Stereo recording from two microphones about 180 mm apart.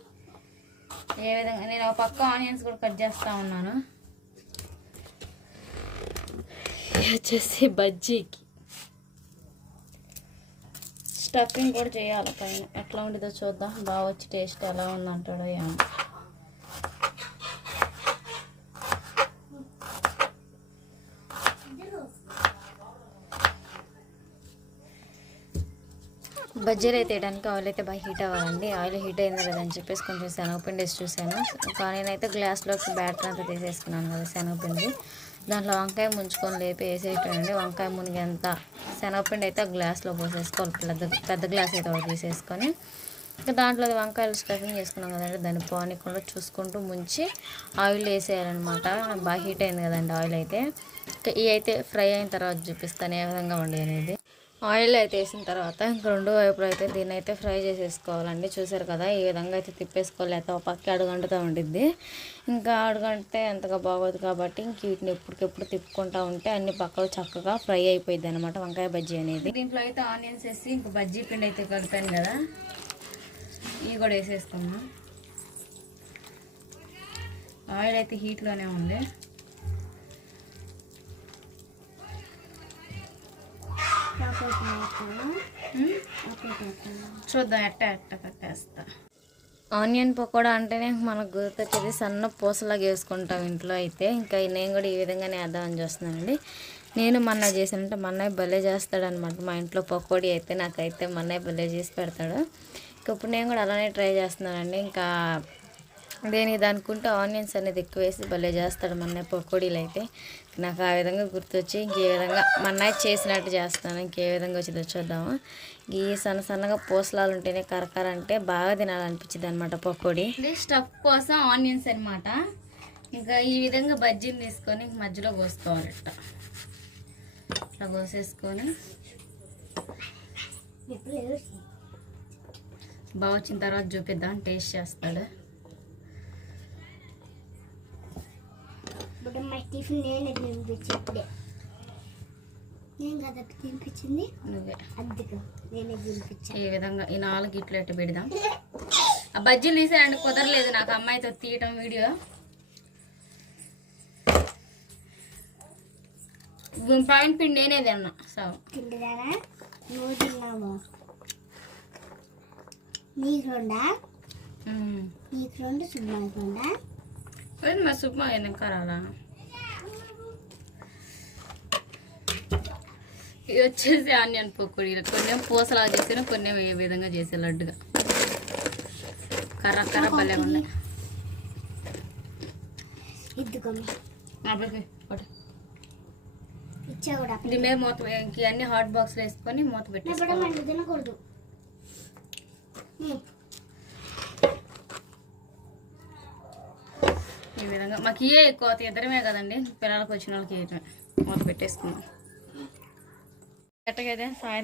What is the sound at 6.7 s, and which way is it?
Speech, 30° left (ahead or behind).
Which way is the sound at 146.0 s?
65° left (ahead or behind).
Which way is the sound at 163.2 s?
40° left (ahead or behind).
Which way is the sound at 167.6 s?
65° left (ahead or behind).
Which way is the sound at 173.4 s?
65° left (ahead or behind).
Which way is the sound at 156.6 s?
65° left (ahead or behind).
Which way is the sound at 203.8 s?
5° left (ahead or behind).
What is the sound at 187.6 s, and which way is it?
A woman's voice, 60° left (ahead or behind).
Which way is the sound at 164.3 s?
65° left (ahead or behind).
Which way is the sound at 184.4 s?
60° left (ahead or behind).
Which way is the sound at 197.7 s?
65° left (ahead or behind).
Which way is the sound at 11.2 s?
35° left (ahead or behind).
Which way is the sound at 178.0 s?
Centre (ahead or behind).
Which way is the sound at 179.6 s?
65° left (ahead or behind).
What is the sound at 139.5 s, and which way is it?
A woman's voice, 40° left (ahead or behind).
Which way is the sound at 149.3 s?
65° left (ahead or behind).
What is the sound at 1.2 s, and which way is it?
A woman's voice, 65° right (ahead or behind).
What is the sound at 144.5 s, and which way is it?
A woman's voice, 65° left (ahead or behind).